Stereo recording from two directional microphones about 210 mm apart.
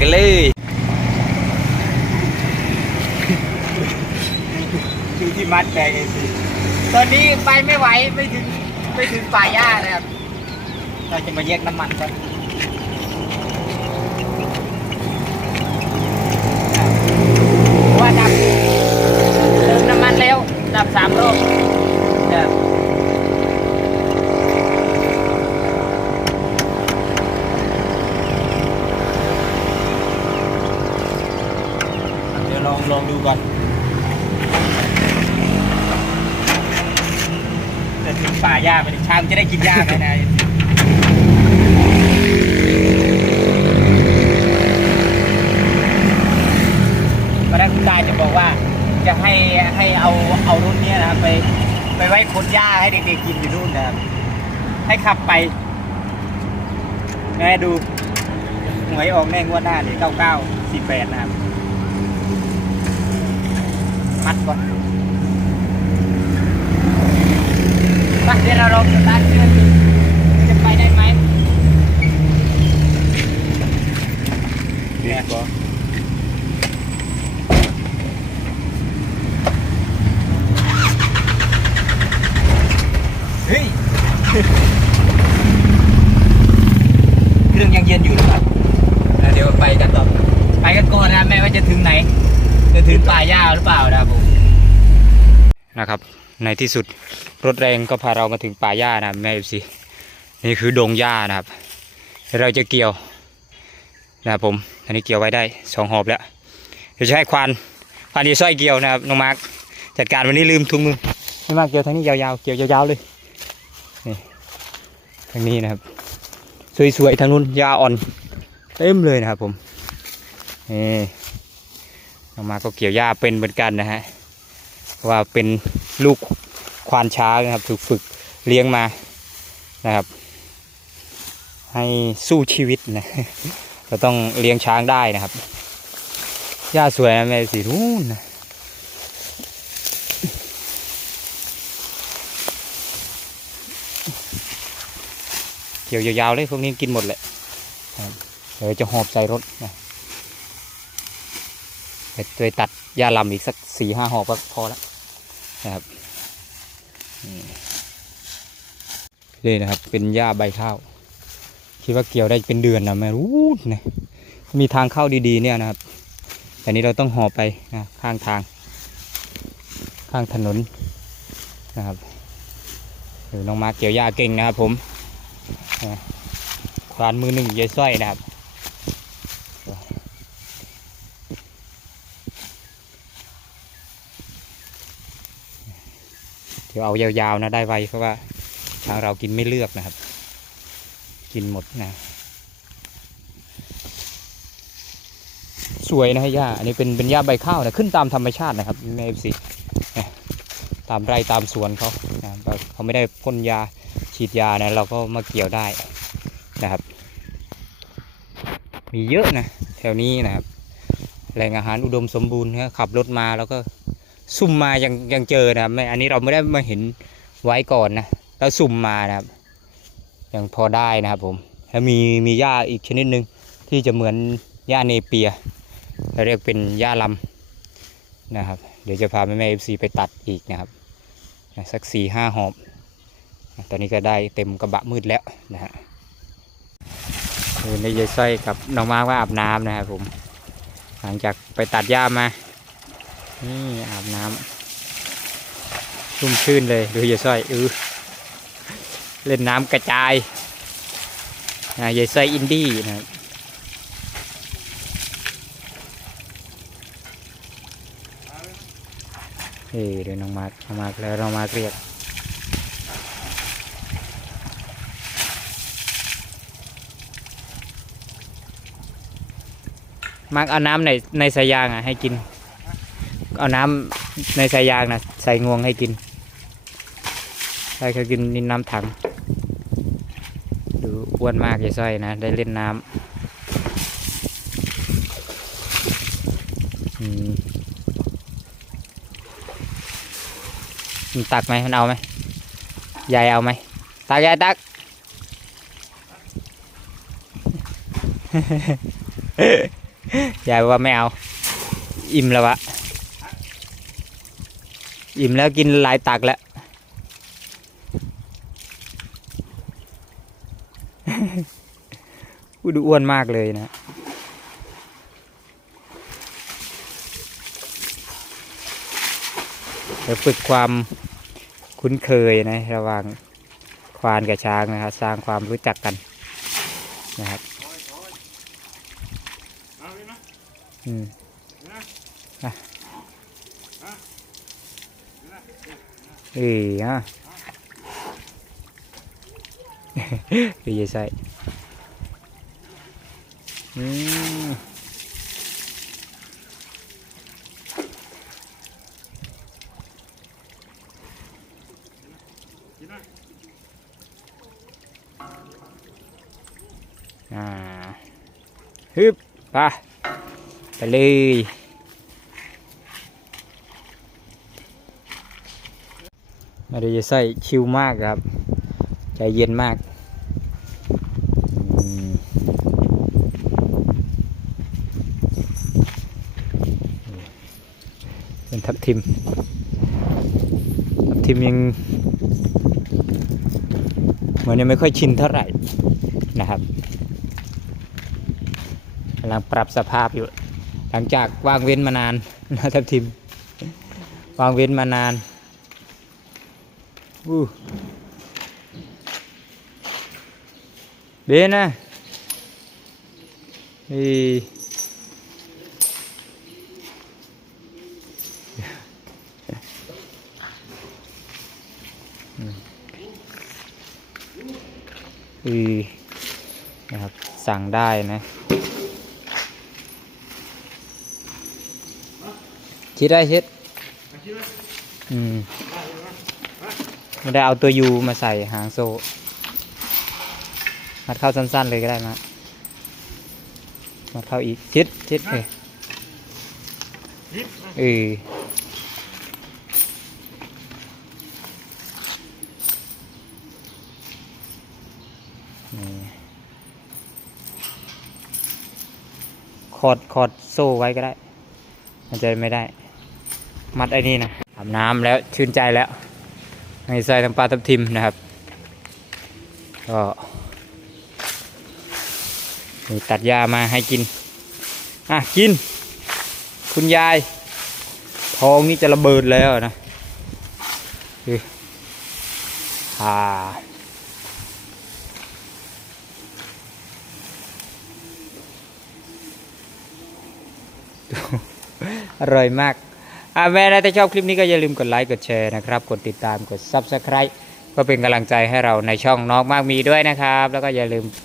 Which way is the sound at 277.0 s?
Centre (ahead or behind).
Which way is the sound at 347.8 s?
10° left (ahead or behind).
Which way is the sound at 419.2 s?
15° left (ahead or behind).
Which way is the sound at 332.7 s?
10° right (ahead or behind).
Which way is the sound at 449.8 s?
10° left (ahead or behind).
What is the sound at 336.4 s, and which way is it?
Speech, 15° left (ahead or behind).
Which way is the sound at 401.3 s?
5° left (ahead or behind).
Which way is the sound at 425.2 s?
15° left (ahead or behind).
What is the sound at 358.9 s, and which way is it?
Stir, 10° left (ahead or behind).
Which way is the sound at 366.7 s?
15° left (ahead or behind).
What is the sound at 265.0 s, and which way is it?
Boat, centre (ahead or behind).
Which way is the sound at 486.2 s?
15° left (ahead or behind).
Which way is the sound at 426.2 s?
10° left (ahead or behind).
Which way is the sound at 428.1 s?
15° left (ahead or behind).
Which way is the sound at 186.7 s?
15° left (ahead or behind).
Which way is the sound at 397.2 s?
20° left (ahead or behind).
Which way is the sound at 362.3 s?
Centre (ahead or behind).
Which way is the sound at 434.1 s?
10° left (ahead or behind).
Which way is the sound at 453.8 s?
10° left (ahead or behind).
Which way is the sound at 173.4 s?
20° left (ahead or behind).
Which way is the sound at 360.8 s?
5° left (ahead or behind).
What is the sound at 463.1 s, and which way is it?
Speech, centre (ahead or behind).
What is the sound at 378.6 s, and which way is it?
Speech, 5° right (ahead or behind).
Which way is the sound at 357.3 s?
5° left (ahead or behind).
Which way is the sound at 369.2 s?
15° left (ahead or behind).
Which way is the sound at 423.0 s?
15° left (ahead or behind).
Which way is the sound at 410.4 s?
25° left (ahead or behind).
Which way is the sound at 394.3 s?
15° left (ahead or behind).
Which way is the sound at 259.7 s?
5° left (ahead or behind).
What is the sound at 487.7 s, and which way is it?
Speech, 5° left (ahead or behind).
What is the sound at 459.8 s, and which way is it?
Speech, centre (ahead or behind).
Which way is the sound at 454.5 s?
Centre (ahead or behind).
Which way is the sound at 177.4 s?
40° left (ahead or behind).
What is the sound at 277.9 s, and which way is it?
Speech, 10° left (ahead or behind).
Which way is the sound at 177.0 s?
25° left (ahead or behind).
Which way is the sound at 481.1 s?
Centre (ahead or behind).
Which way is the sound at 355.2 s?
5° left (ahead or behind).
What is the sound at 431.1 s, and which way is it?
Speech, 10° left (ahead or behind).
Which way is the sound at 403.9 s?
5° right (ahead or behind).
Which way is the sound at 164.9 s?
10° left (ahead or behind).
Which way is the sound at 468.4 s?
10° left (ahead or behind).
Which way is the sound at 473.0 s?
Centre (ahead or behind).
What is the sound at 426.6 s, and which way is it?
Speech, 5° left (ahead or behind).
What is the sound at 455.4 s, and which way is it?
Speech, 10° left (ahead or behind).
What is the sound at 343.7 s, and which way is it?
Speech, 10° left (ahead or behind).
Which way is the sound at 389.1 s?
15° left (ahead or behind).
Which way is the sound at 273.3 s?
5° left (ahead or behind).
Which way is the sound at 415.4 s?
5° left (ahead or behind).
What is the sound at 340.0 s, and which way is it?
Speech, 5° left (ahead or behind).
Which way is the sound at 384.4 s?
15° left (ahead or behind).